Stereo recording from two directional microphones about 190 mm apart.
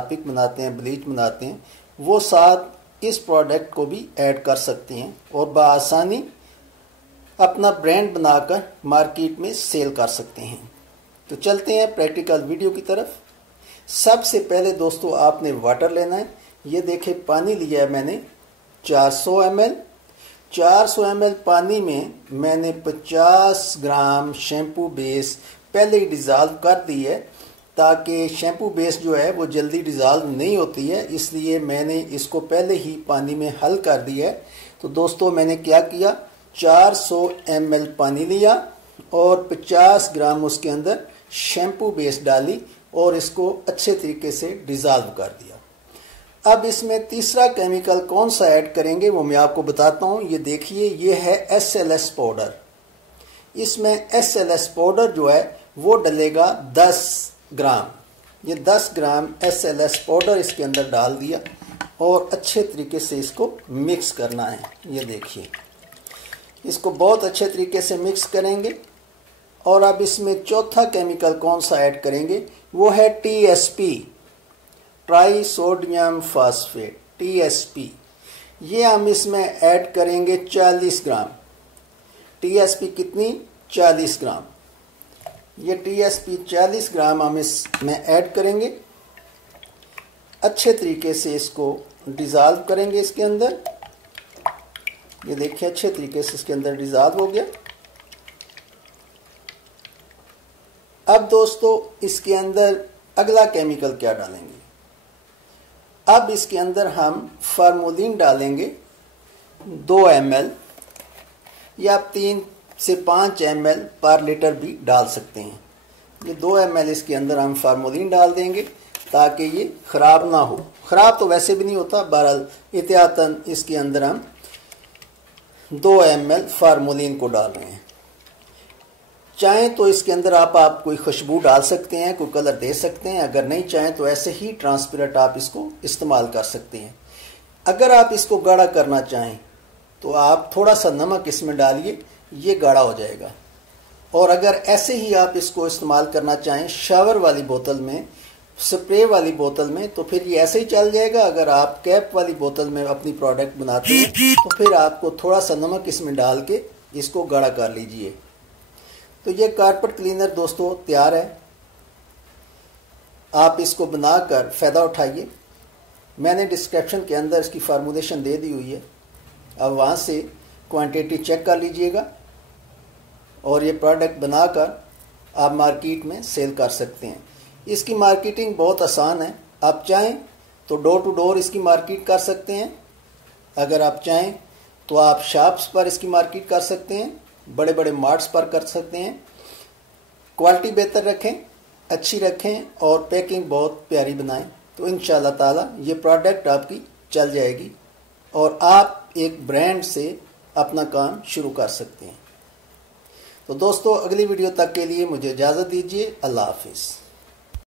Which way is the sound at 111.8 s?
35° right (ahead or behind).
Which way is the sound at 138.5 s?
40° right (ahead or behind).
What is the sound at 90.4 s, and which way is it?
Speech, 35° right (ahead or behind).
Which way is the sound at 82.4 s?
35° right (ahead or behind).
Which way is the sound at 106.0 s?
35° right (ahead or behind).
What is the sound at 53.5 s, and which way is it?
Speech, 35° right (ahead or behind).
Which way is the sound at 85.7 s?
35° right (ahead or behind).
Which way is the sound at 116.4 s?
40° right (ahead or behind).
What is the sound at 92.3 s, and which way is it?
Speech, 35° right (ahead or behind).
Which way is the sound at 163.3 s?
40° right (ahead or behind).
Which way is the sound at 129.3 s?
40° right (ahead or behind).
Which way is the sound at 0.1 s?
40° right (ahead or behind).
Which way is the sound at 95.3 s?
35° right (ahead or behind).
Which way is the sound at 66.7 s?
35° right (ahead or behind).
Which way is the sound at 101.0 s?
35° right (ahead or behind).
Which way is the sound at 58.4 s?
35° right (ahead or behind).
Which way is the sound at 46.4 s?
40° right (ahead or behind).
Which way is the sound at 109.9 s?
35° right (ahead or behind).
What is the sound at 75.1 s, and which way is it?
Speech, 35° right (ahead or behind).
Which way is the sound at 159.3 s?
40° right (ahead or behind).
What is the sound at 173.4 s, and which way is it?
Speech, 35° right (ahead or behind).